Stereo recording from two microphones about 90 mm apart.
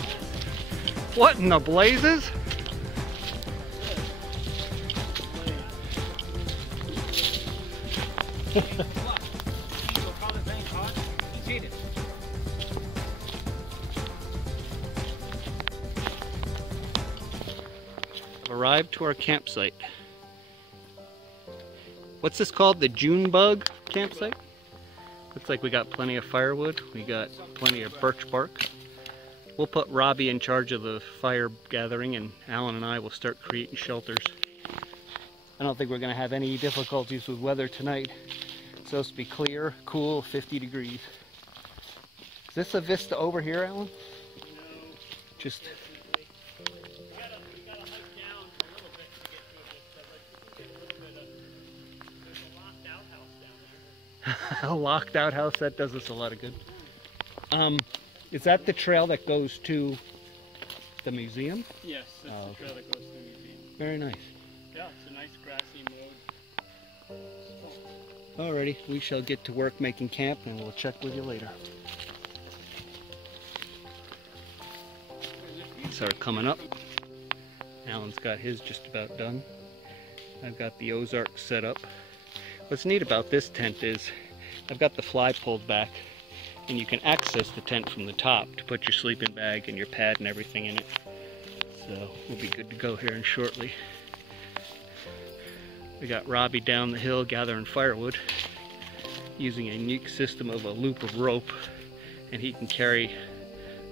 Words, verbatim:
What in the blazes? Arrived to our campsite. What's this called? The June bug campsite? Looks like we got plenty of firewood. We got plenty of birch bark. We'll put Robbie in charge of the fire gathering, and Alan and I will start creating shelters. I don't think we're going to have any difficulties with weather tonight. It's supposed to be clear, cool, fifty degrees. Is this a vista over here, Alan? No. Just... a locked out house, that does us a lot of good. Um, is that the trail that goes to the museum? Yes, that's oh, the trail that goes to the museum. Very nice. Yeah, it's a nice grassy road. Alrighty, we shall get to work making camp, and we'll check with you later. So we're coming up. Alan's got his just about done. I've got the Ozark set up. What's neat about this tent is I've got the fly pulled back, and you can access the tent from the top to put your sleeping bag and your pad and everything in it. So we'll be good to go here in shortly. We got Robbie down the hill gathering firewood using a unique system of a loop of rope, and he can carry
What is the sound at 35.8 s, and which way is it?
Speech, 5° left (ahead or behind).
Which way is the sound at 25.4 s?
15° right (ahead or behind).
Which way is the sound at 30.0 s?
5° right (ahead or behind).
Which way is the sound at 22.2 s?
70° right (ahead or behind).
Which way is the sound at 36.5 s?
15° left (ahead or behind).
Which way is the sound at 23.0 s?
40° right (ahead or behind).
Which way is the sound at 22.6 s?
50° right (ahead or behind).